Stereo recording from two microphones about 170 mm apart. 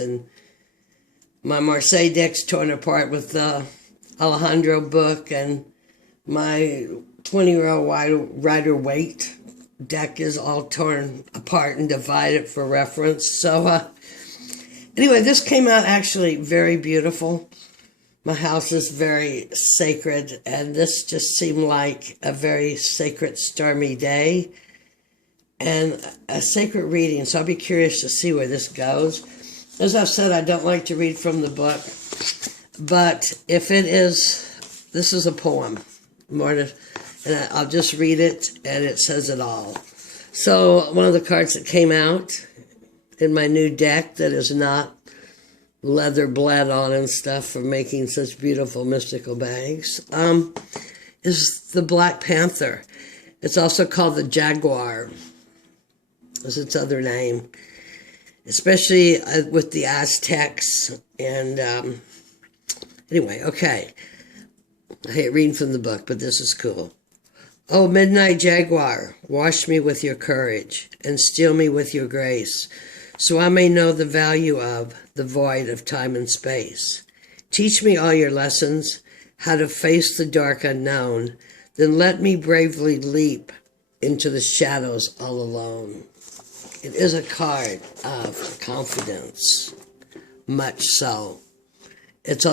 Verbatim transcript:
And my Marseille deck's torn apart with the Alejandro book, and my twenty-year-old Rider-Waite deck is all torn apart and divided for reference. So, uh, anyway, this came out actually very beautiful. My house is very sacred, and this just seemed like a very sacred, stormy day and a sacred reading. So I'll be curious to see where this goes. As I've said, I don't like to read from the book, but if it is, this is a poem. More to, and I'll just read it, and it says it all. So one of the cards that came out in my new deck that is not leather bled on and stuff for making such beautiful mystical bags um, is the Black Panther. It's also called the Jaguar, is its other name, especially uh, with the Aztecs. And um, anyway, okay. I hate reading from the book, but this is cool. Oh, midnight jaguar, wash me with your courage and steal me with your grace, so I may know the value of the void of time and space. Teach me all your lessons, how to face the dark unknown, then let me bravely leap into the shadows all alone. It is a card of confidence, much so. It's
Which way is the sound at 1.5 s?
55° left (ahead or behind).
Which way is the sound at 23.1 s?
50° left (ahead or behind).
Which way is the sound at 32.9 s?
60° left (ahead or behind).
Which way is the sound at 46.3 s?
50° left (ahead or behind).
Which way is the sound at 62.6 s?
60° left (ahead or behind).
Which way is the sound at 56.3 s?
55° left (ahead or behind).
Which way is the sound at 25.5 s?
50° left (ahead or behind).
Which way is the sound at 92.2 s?
45° left (ahead or behind).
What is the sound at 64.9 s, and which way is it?
Speech, 60° left (ahead or behind).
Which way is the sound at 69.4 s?
60° left (ahead or behind).